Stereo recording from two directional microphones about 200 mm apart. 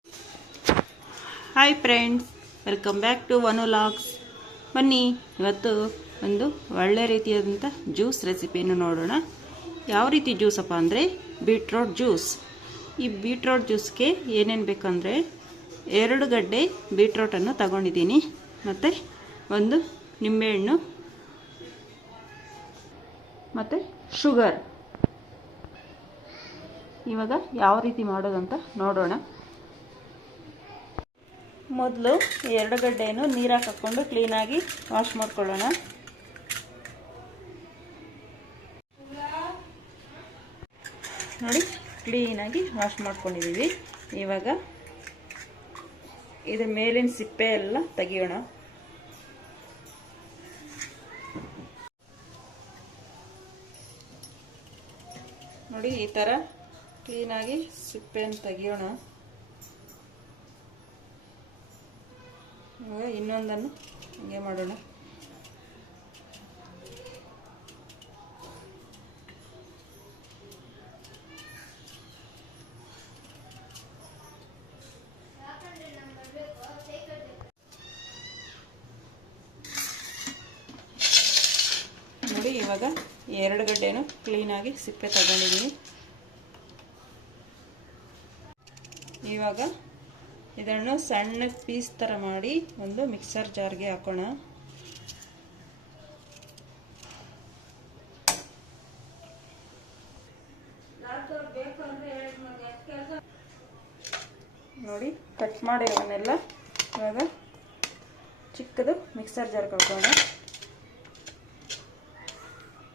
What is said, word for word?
Hi friends, welcome back to ವನು vlogs. ಬನ್ನಿ, ಇವತ್ತು ಒಂದು ಒಳ್ಳೆ ರೀತಿಯಾದಂಥ ಜ್ಯೂಸ್ ರೆಸಿಪಿಯನ್ನು ನೋಡೋಣ. ಯಾವ ರೀತಿ ಜ್ಯೂಸಪ್ಪ ಅಂದರೆ ಬೀಟ್ರೋಟ್ ಜ್ಯೂಸ್. ಈ ಬೀಟ್ರೋಟ್ ಜ್ಯೂಸ್ಗೆ ಏನೇನು ಬೇಕಂದರೆ ಎರಡು ಗಡ್ಡೆ ಬೀಟ್ರೋಟನ್ನು ತಗೊಂಡಿದ್ದೀನಿ, ಮತ್ತು ಒಂದು ನಿಂಬೆಹಣ್ಣು, ಮತ್ತು ಶುಗರ್. ಇವಾಗ ಯಾವ ರೀತಿ ಮಾಡೋದಂತ ನೋಡೋಣ. ಮೊದಲು ಎರಡು ಗಡ್ಡೆಯನ್ನು ನೀರಾಗಿ ಹಾಕ್ಕೊಂಡು ಕ್ಲೀನಾಗಿ ವಾಶ್ ಮಾಡ್ಕೊಳ್ಳೋಣ. ನೋಡಿ, ಕ್ಲೀನಾಗಿ ವಾಶ್ ಮಾಡ್ಕೊಂಡಿದ್ದೀವಿ. ಇವಾಗ ಇದ್ರ ಮೇಲಿನ ಸಿಪ್ಪೆ ಎಲ್ಲ ತೆಗಿಯೋಣ. ನೋಡಿ, ಈ ಥರ ಕ್ಲೀನಾಗಿ ಸಿಪ್ಪೆಯನ್ನು ತೆಗಿಯೋಣ. ಇವಾಗ ಇನ್ನೊಂದನ್ನು ಹೀಗೆ ಮಾಡೋಣ. ನೋಡಿ, ಇವಾಗ ಎರಡು ಗಡ್ಡೆನು ಕ್ಲೀನಾಗಿ ಸಿಪ್ಪೆ ತಗೊಂಡಿದ್ದೀನಿ. ಇವಾಗ ಇದನ್ನು ಸಣ್ಣ ಪೀಸ್ ಥರ ಮಾಡಿ ಒಂದು ಮಿಕ್ಸರ್ ಜಾರ್ಗೆ ಹಾಕೋಣ. ನೋಡಿ, ಕಟ್ ಮಾಡಿರೋವನ್ನೆಲ್ಲ ಇವಾಗ ಚಿಕ್ಕದು ಮಿಕ್ಸರ್ ಜಾರ್ಗೆ ಹಾಕೋಣ.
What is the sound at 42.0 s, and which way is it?
Speech, 10° left (ahead or behind).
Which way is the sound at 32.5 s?
10° left (ahead or behind).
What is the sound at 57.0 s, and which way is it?
A woman's voice, 40° right (ahead or behind).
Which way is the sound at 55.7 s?
45° right (ahead or behind).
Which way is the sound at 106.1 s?
10° left (ahead or behind).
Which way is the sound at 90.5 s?
40° right (ahead or behind).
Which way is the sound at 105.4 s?
15° left (ahead or behind).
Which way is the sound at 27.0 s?
Centre (ahead or behind).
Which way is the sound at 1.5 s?
5° left (ahead or behind).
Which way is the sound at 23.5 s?
Centre (ahead or behind).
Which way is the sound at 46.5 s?
10° left (ahead or behind).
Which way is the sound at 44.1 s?
10° left (ahead or behind).